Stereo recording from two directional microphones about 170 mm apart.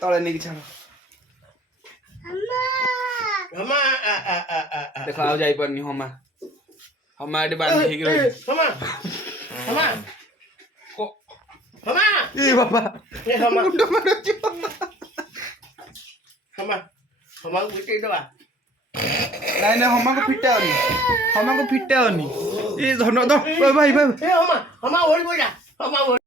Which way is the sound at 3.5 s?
50° left (ahead or behind).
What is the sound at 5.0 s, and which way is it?
A man's voice, 10° left (ahead or behind).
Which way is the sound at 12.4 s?
20° left (ahead or behind).